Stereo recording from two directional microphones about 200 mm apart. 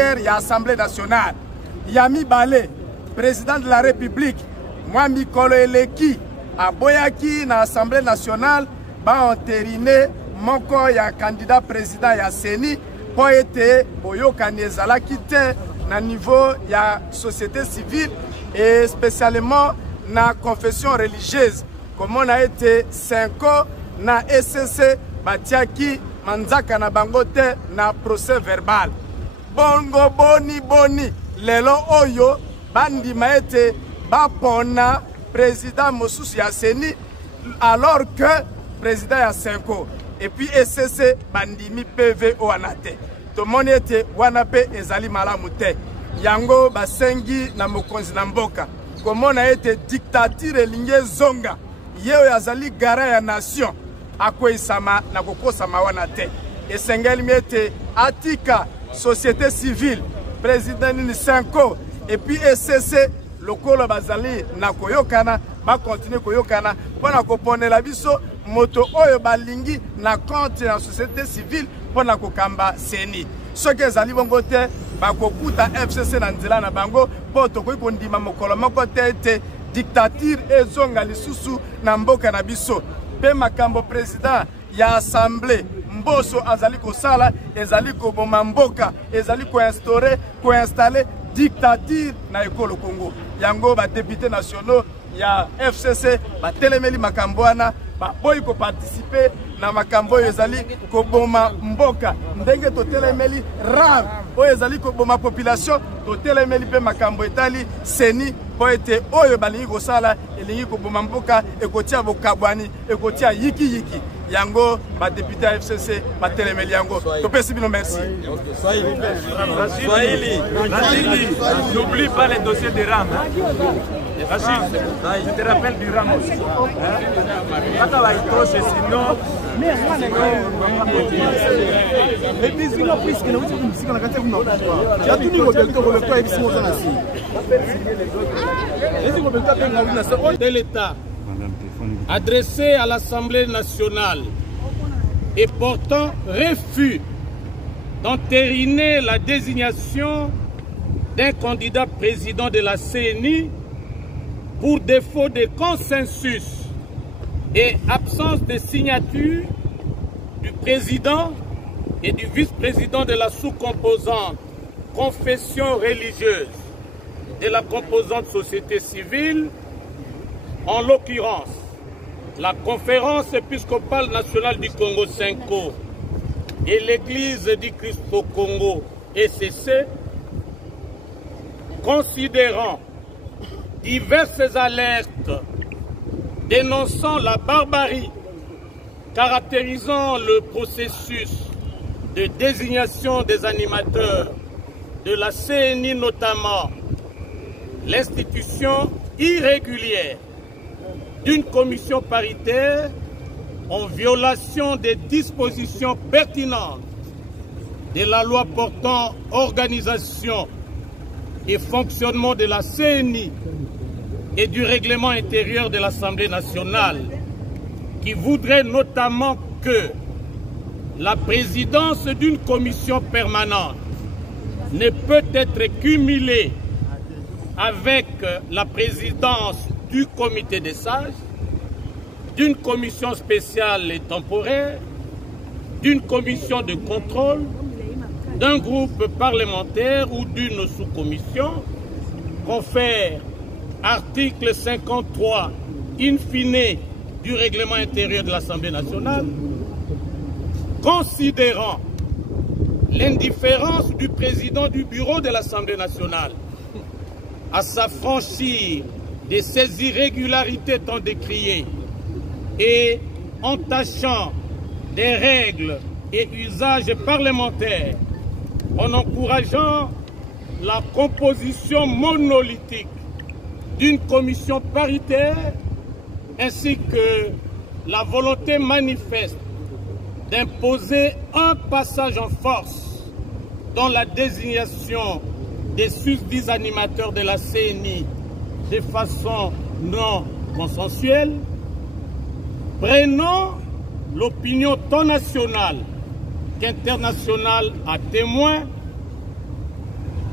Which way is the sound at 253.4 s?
20° left (ahead or behind).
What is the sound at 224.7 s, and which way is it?
Speech, 5° left (ahead or behind).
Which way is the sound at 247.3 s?
15° left (ahead or behind).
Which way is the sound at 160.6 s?
Centre (ahead or behind).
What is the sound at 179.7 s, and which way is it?
Speech, 5° right (ahead or behind).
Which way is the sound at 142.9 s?
5° left (ahead or behind).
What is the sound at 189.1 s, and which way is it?
A man's voice, 5° left (ahead or behind).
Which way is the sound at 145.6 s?
10° left (ahead or behind).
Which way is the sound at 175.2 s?
5° right (ahead or behind).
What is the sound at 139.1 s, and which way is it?
Speech, 25° right (ahead or behind).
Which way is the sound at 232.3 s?
5° right (ahead or behind).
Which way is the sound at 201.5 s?
10° left (ahead or behind).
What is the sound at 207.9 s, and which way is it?
Speech, 15° left (ahead or behind).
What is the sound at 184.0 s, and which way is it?
Speech, 5° right (ahead or behind).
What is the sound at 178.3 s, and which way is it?
Speech, 25° left (ahead or behind).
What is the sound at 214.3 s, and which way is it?
Speech, 10° left (ahead or behind).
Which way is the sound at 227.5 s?
5° left (ahead or behind).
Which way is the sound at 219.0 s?
10° left (ahead or behind).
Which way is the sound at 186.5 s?
5° left (ahead or behind).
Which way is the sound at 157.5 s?
5° left (ahead or behind).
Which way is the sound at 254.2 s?
15° left (ahead or behind).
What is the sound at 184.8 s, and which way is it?
Boat, centre (ahead or behind).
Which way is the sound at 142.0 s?
30° left (ahead or behind).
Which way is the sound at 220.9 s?
10° left (ahead or behind).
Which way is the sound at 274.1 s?
15° left (ahead or behind).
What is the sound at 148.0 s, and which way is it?
Speech, 5° left (ahead or behind).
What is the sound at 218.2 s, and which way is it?
Speech, centre (ahead or behind).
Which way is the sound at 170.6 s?
5° right (ahead or behind).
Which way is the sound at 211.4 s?
15° left (ahead or behind).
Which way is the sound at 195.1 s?
5° left (ahead or behind).